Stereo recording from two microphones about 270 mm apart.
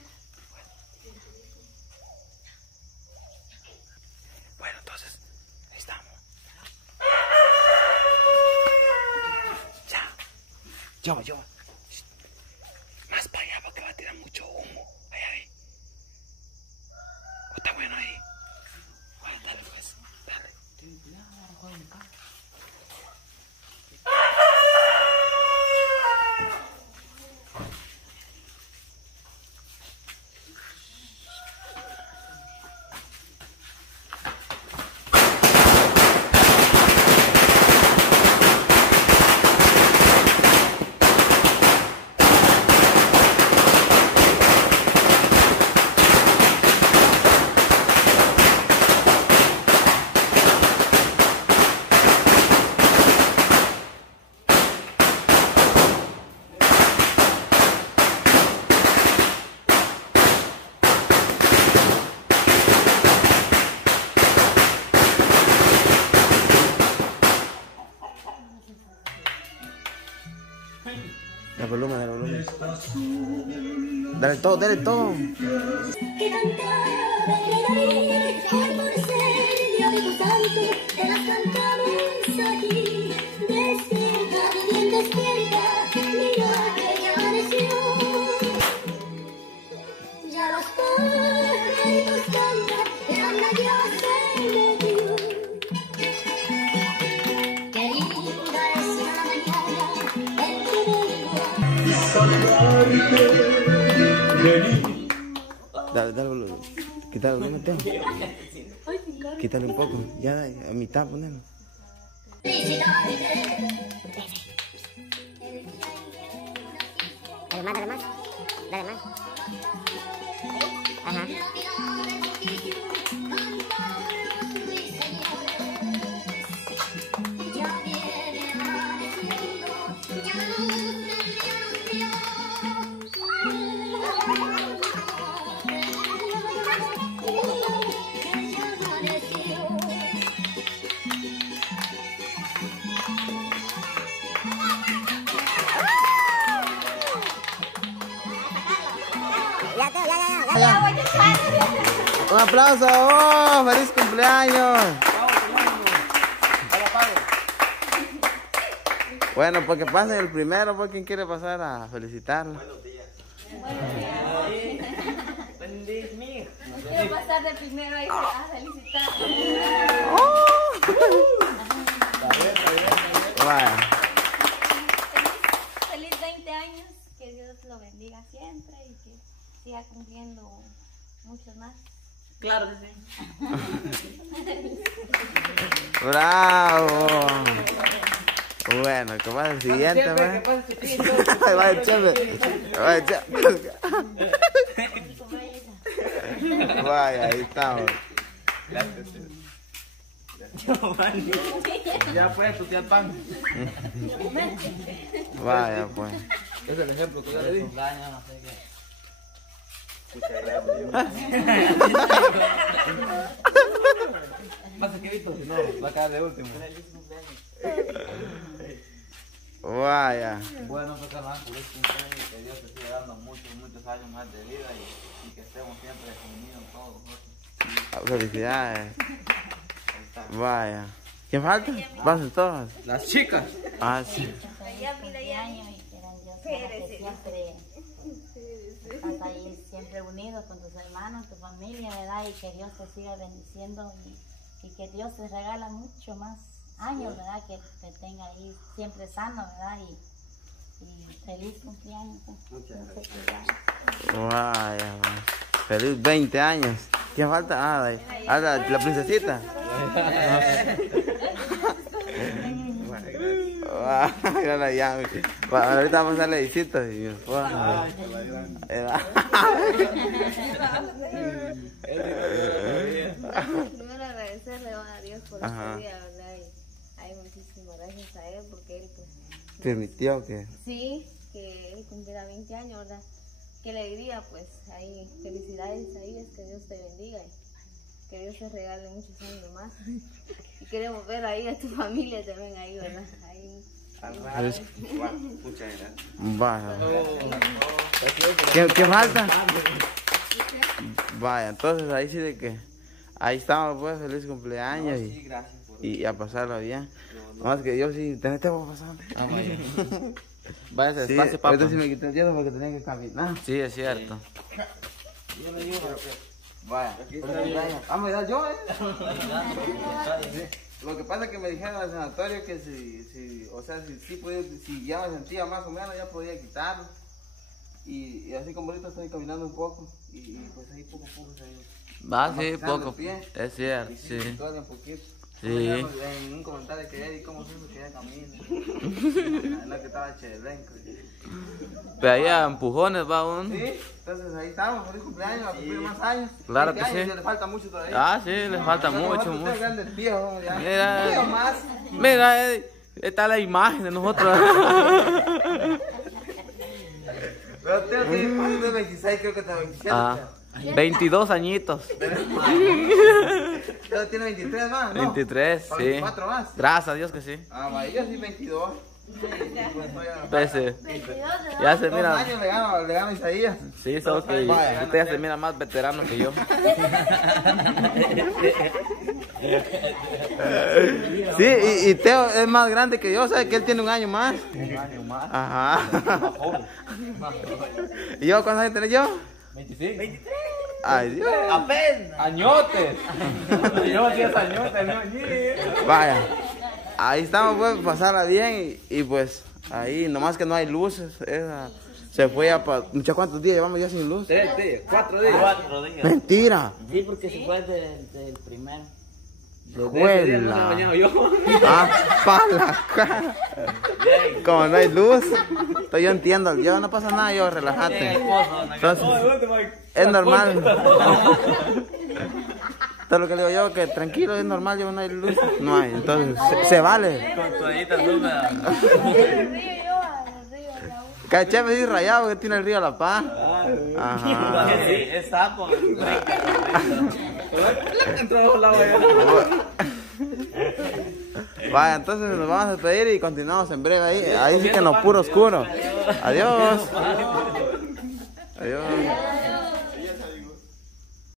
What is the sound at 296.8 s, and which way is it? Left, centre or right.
Speech, right.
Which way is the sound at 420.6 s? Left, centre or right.
Right.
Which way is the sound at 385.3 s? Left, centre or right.
Centre.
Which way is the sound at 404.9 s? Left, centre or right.
Right.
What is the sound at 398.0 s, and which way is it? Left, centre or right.
A man's voice, centre.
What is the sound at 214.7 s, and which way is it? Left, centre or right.
A man's voice, right.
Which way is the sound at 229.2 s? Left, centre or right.
Right.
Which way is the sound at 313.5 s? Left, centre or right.
Centre.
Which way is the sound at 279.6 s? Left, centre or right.
Centre.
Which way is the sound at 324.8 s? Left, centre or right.
Centre.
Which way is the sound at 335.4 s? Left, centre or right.
Centre.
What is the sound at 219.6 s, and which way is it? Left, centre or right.
Burping, centre.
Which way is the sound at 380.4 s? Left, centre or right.
Centre.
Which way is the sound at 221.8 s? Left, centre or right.
Right.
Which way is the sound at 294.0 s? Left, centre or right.
Centre.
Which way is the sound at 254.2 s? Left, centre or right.
Centre.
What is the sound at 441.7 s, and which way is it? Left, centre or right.
A man's voice, centre.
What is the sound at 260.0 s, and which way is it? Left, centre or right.
Speech, centre.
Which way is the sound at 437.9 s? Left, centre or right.
Right.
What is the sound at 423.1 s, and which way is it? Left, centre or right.
Speech, centre.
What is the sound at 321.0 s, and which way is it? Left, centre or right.
A man's voice, centre.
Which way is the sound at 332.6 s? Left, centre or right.
Centre.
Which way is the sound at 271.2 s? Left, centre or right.
Centre.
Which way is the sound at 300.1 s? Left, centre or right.
Right.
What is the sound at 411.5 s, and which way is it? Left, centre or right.
Speech, centre.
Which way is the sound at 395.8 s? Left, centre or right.
Centre.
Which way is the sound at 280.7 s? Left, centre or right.
Centre.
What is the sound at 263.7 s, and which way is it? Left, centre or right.
Speech, centre.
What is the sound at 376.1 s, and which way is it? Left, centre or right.
Speech, right.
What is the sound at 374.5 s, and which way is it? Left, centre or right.
A man's voice, right.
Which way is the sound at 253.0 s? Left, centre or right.
Right.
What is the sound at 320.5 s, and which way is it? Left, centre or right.
Speech, centre.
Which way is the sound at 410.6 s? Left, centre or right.
Right.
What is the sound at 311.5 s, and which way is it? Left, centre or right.
Speech, left.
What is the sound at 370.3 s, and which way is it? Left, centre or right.
Speech, centre.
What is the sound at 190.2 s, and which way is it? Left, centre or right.
Speech, right.